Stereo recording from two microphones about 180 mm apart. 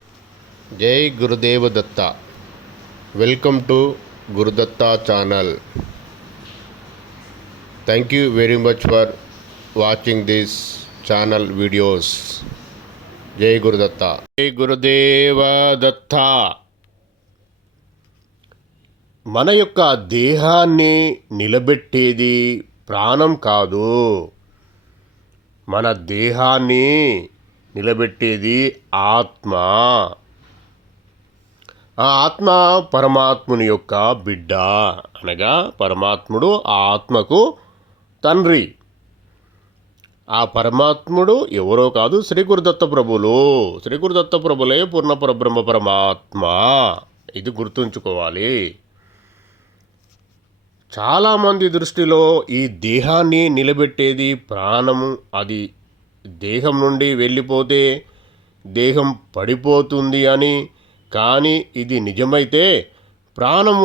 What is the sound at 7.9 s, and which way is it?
Speech, 55° right (ahead or behind).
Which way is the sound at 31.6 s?
25° right (ahead or behind).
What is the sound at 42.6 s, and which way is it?
Speech, 20° right (ahead or behind).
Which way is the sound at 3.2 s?
50° right (ahead or behind).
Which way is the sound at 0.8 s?
50° right (ahead or behind).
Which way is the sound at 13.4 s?
50° right (ahead or behind).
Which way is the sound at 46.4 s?
40° right (ahead or behind).